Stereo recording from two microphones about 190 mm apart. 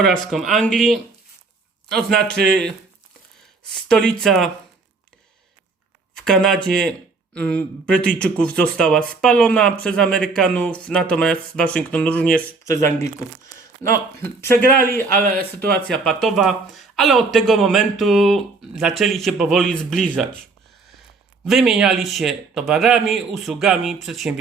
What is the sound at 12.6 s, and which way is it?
Speech, 15° left (ahead or behind).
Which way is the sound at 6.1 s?
5° left (ahead or behind).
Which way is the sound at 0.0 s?
Centre (ahead or behind).